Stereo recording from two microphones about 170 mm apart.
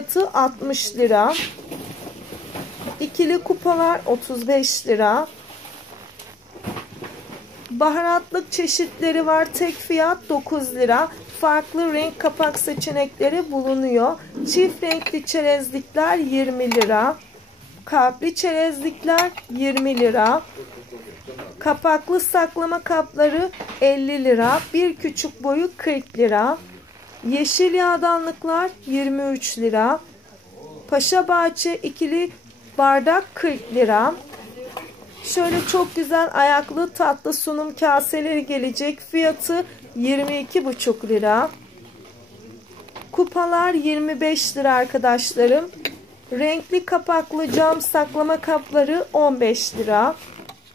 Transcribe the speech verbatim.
Fiyatı altmış lira. İkili kupalar otuz beş lira. Baharatlık çeşitleri var. Tek fiyat dokuz lira. Farklı renk kapak seçenekleri bulunuyor. Çift renkli çerezlikler yirmi lira. Kalpli çerezlikler yirmi lira. Kapaklı saklama kapları elli lira. Bir küçük boyu kırk lira. Yeşil yağdanlıklar yirmi üç lira. Paşabahçe ikili bardak kırk lira. Şöyle çok güzel ayaklı tatlı sunum kaseleri gelecek. Fiyatı yirmi iki buçuk lira. Kupalar yirmi beş lira arkadaşlarım. Renkli kapaklı cam saklama kapları on beş lira.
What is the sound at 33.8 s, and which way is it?
Speech, 10° left (ahead or behind).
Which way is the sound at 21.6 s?
20° left (ahead or behind).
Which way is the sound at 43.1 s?
15° left (ahead or behind).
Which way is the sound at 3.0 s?
20° left (ahead or behind).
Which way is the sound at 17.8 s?
20° left (ahead or behind).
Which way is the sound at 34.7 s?
20° left (ahead or behind).